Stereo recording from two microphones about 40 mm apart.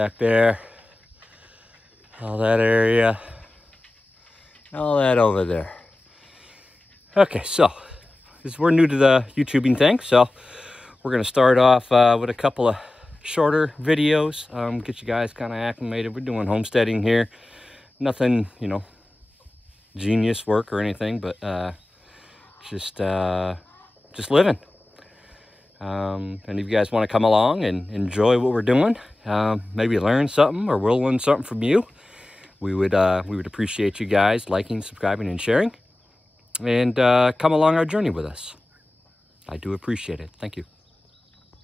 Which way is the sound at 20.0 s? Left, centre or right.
Centre.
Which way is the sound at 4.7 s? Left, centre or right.
Left.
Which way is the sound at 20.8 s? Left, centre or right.
Centre.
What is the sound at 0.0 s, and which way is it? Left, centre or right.
Speech, right.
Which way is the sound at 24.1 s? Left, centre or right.
Centre.